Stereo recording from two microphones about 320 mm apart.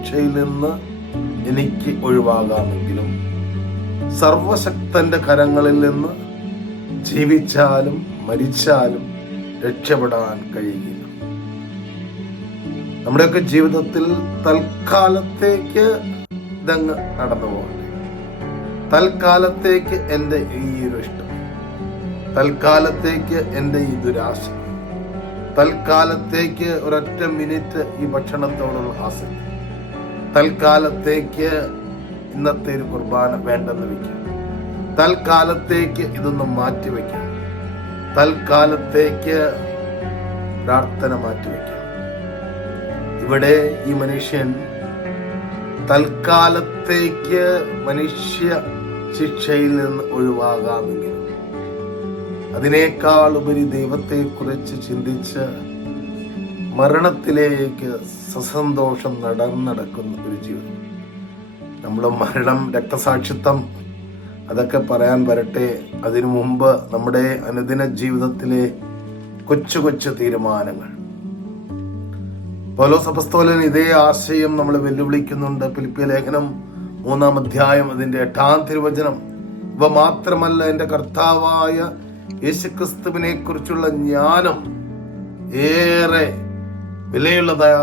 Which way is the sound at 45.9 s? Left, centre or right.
Centre.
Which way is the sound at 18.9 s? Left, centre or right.
Centre.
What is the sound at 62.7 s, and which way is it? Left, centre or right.
Music, centre.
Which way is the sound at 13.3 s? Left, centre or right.
Centre.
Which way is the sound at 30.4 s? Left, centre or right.
Centre.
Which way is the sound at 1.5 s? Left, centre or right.
Centre.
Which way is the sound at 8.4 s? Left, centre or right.
Centre.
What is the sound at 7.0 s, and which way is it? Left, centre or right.
Music, centre.